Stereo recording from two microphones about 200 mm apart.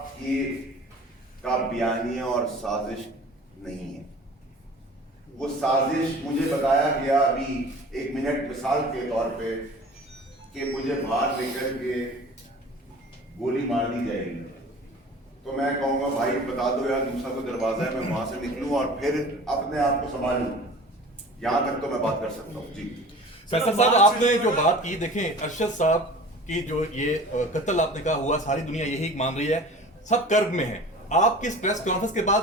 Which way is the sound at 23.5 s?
35° left (ahead or behind).